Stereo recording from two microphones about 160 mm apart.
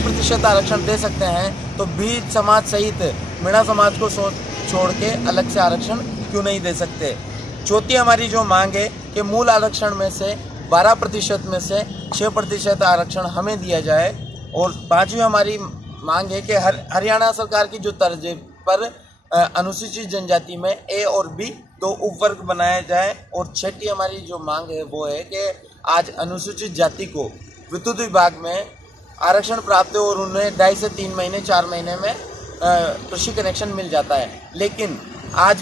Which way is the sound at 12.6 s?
5° right (ahead or behind).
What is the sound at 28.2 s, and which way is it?
A man's voice, 5° right (ahead or behind).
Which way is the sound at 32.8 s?
35° right (ahead or behind).